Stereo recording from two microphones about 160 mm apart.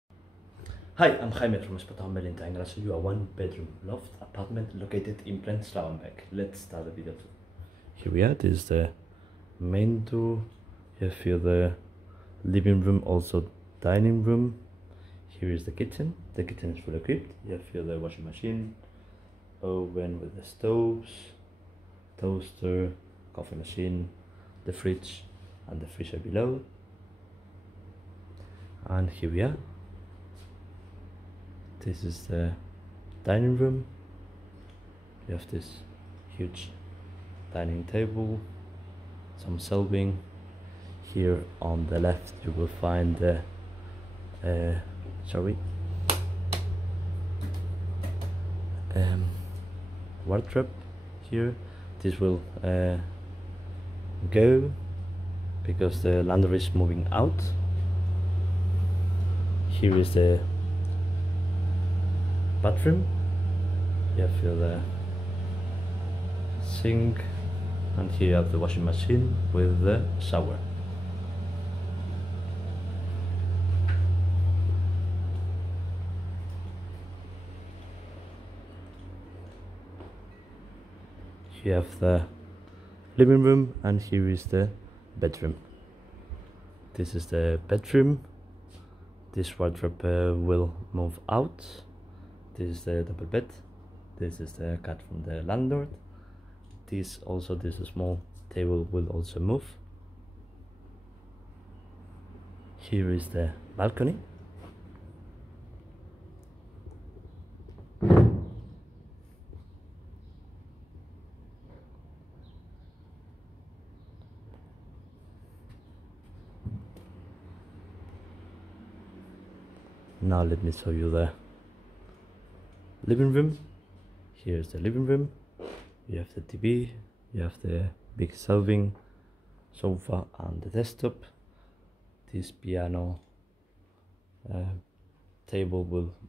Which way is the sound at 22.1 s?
15° right (ahead or behind).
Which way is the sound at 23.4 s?
20° right (ahead or behind).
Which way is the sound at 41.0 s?
15° right (ahead or behind).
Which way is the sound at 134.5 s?
5° right (ahead or behind).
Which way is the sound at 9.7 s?
5° right (ahead or behind).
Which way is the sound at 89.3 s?
Centre (ahead or behind).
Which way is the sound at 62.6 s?
10° left (ahead or behind).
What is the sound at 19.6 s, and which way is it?
Speech, 5° right (ahead or behind).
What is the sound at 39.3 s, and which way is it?
Speech, centre (ahead or behind).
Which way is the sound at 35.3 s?
Centre (ahead or behind).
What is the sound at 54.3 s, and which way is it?
Speech, 5° right (ahead or behind).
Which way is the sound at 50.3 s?
5° right (ahead or behind).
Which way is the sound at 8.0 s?
65° right (ahead or behind).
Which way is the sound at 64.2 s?
5° left (ahead or behind).